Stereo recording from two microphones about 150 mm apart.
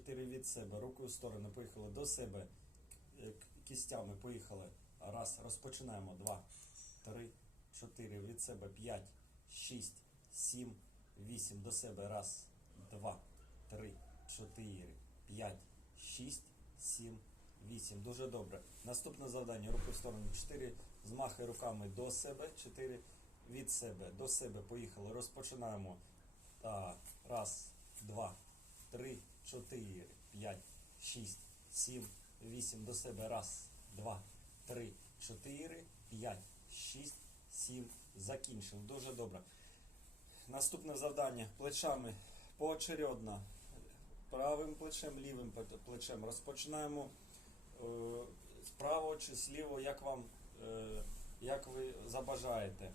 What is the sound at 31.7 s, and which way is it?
Speech, 20° left (ahead or behind).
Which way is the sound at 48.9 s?
20° left (ahead or behind).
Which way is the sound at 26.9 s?
20° left (ahead or behind).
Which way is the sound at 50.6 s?
15° left (ahead or behind).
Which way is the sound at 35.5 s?
20° left (ahead or behind).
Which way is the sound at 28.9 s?
20° left (ahead or behind).